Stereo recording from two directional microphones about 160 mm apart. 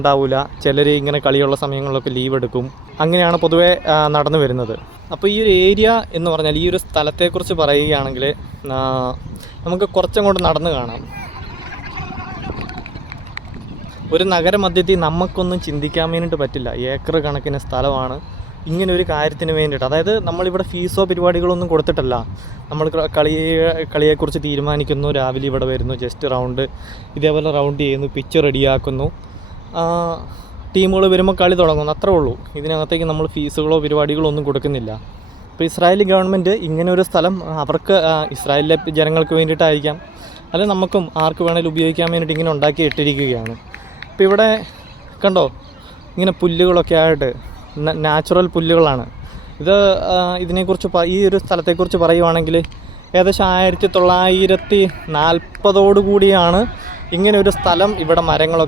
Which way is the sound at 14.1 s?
30° right (ahead or behind).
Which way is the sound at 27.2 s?
40° right (ahead or behind).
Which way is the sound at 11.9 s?
25° right (ahead or behind).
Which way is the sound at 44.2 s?
20° right (ahead or behind).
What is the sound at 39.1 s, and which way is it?
Speech, 25° right (ahead or behind).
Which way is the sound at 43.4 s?
90° right.